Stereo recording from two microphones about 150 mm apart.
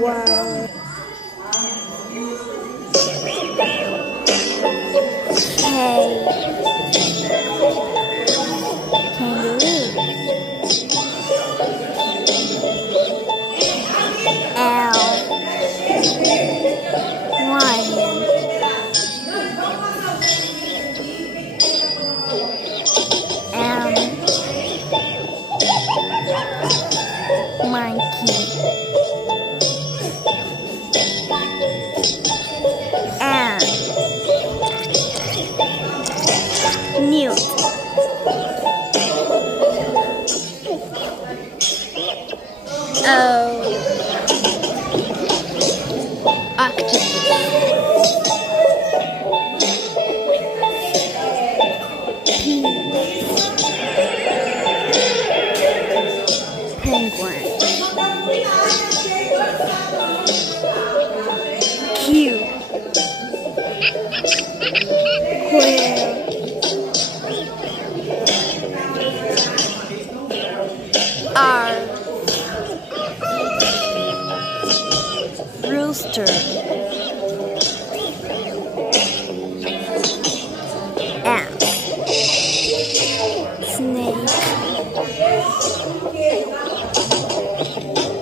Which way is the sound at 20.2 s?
30° left (ahead or behind).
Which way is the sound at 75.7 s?
Centre (ahead or behind).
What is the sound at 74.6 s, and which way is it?
Printer, 15° left (ahead or behind).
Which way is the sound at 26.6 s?
30° left (ahead or behind).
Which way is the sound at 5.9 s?
30° left (ahead or behind).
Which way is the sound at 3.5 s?
10° left (ahead or behind).